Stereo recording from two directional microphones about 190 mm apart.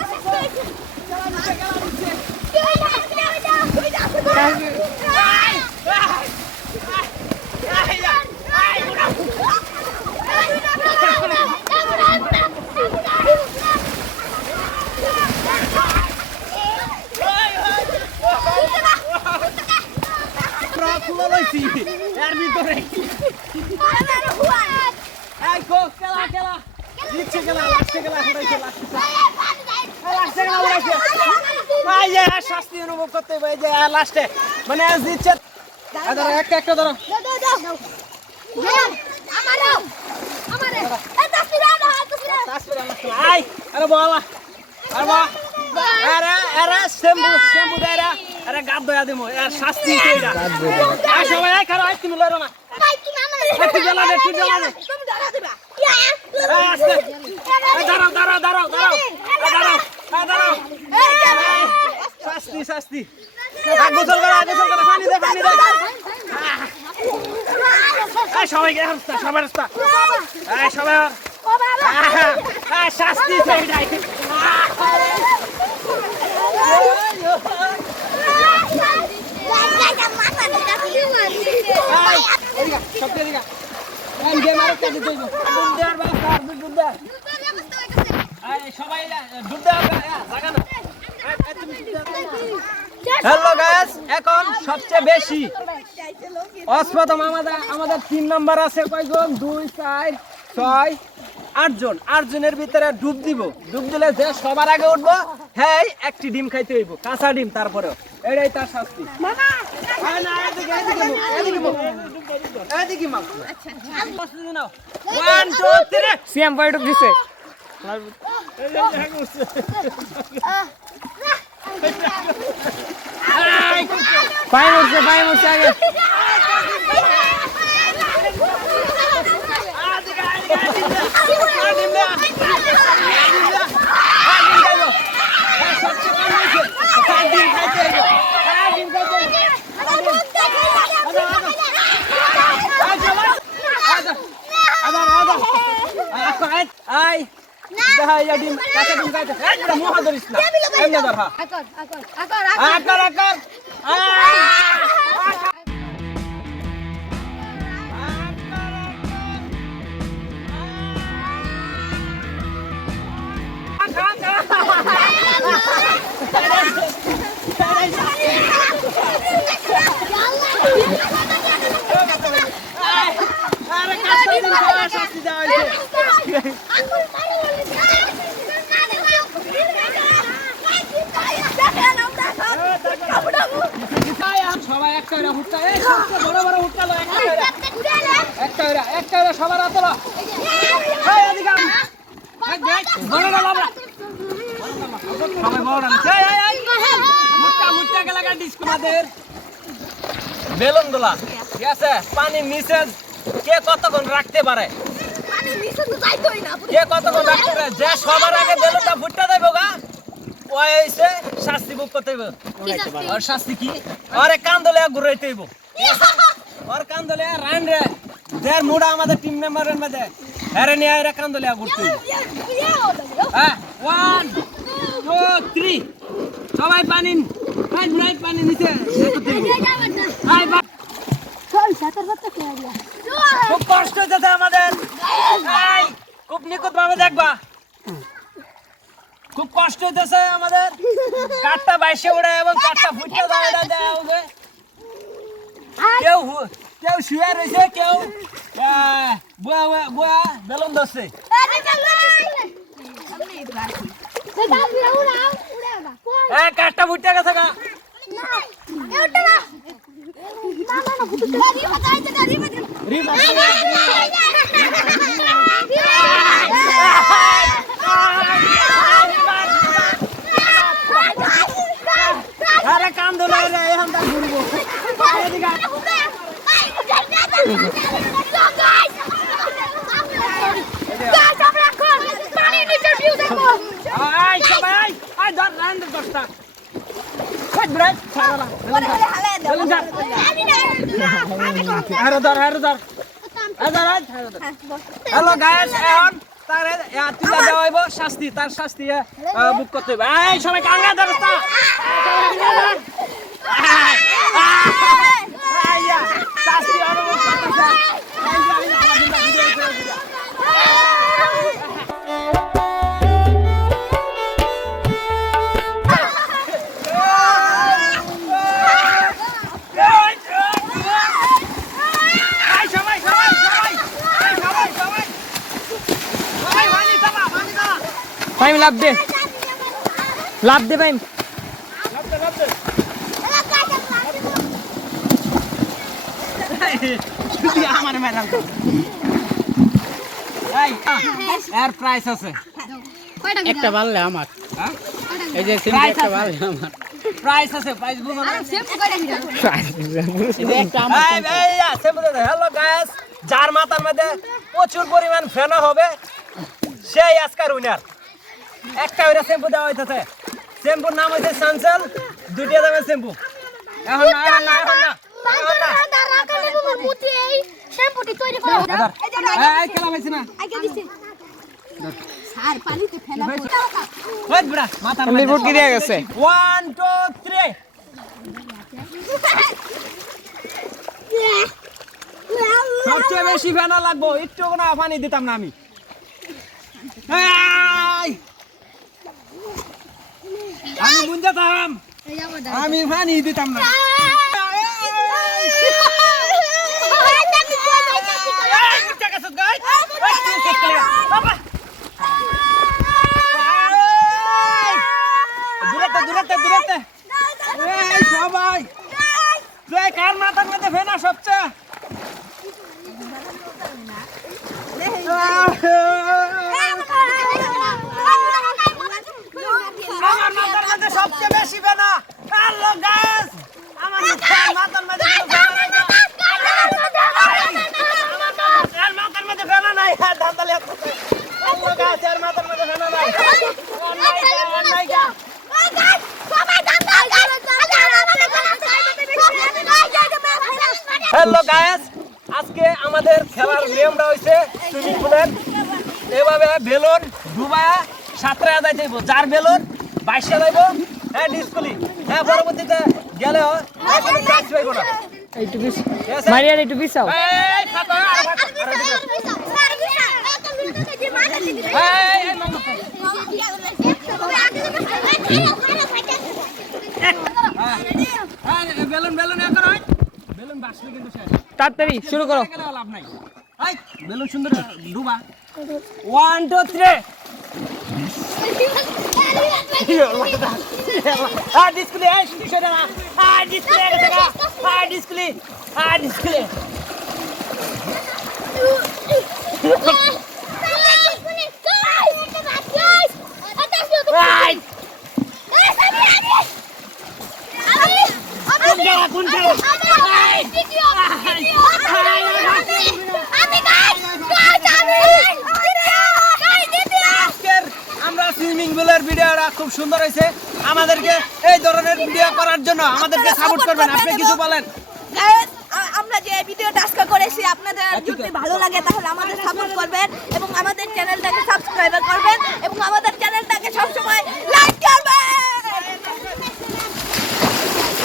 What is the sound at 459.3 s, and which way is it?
Children playing, 5° left (ahead or behind).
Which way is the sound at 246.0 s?
10° right (ahead or behind).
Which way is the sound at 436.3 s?
Centre (ahead or behind).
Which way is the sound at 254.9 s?
40° left (ahead or behind).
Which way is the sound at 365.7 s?
15° left (ahead or behind).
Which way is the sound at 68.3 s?
Centre (ahead or behind).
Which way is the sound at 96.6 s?
5° right (ahead or behind).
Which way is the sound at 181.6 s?
10° left (ahead or behind).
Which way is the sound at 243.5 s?
20° right (ahead or behind).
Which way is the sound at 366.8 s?
15° left (ahead or behind).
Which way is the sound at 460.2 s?
5° left (ahead or behind).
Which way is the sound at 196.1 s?
10° right (ahead or behind).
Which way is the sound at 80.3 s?
Centre (ahead or behind).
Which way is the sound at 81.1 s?
45° left (ahead or behind).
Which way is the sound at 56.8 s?
10° right (ahead or behind).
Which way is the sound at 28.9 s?
20° left (ahead or behind).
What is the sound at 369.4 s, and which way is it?
Speech, 15° right (ahead or behind).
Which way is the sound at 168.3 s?
60° left (ahead or behind).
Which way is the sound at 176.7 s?
25° left (ahead or behind).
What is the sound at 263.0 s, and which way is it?
A child's voice, 35° left (ahead or behind).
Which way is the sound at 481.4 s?
5° right (ahead or behind).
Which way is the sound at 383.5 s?
20° right (ahead or behind).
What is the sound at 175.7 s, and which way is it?
Children playing, 25° left (ahead or behind).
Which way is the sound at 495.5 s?
40° right (ahead or behind).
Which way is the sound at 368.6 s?
10° right (ahead or behind).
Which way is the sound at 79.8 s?
10° right (ahead or behind).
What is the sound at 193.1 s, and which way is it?
A child's voice, 10° right (ahead or behind).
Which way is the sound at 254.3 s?
35° left (ahead or behind).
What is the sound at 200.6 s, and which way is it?
Speech, centre (ahead or behind).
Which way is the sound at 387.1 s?
5° right (ahead or behind).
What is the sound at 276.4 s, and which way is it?
Children playing, 10° left (ahead or behind).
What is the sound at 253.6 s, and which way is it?
Speech, 5° right (ahead or behind).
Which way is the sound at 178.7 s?
50° right (ahead or behind).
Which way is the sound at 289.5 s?
10° left (ahead or behind).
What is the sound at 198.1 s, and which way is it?
A child's voice, 10° right (ahead or behind).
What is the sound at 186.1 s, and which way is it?
Speech, 35° left (ahead or behind).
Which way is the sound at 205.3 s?
10° left (ahead or behind).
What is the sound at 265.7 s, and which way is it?
Run, 40° left (ahead or behind).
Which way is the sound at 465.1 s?
30° left (ahead or behind).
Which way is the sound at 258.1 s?
10° left (ahead or behind).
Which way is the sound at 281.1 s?
20° right (ahead or behind).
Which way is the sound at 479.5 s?
35° left (ahead or behind).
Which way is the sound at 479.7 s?
Centre (ahead or behind).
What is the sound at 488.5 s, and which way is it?
Speech, 15° right (ahead or behind).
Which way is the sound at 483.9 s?
30° right (ahead or behind).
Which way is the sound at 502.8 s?
5° left (ahead or behind).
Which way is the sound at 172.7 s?
5° left (ahead or behind).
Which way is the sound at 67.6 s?
15° right (ahead or behind).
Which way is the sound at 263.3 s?
10° left (ahead or behind).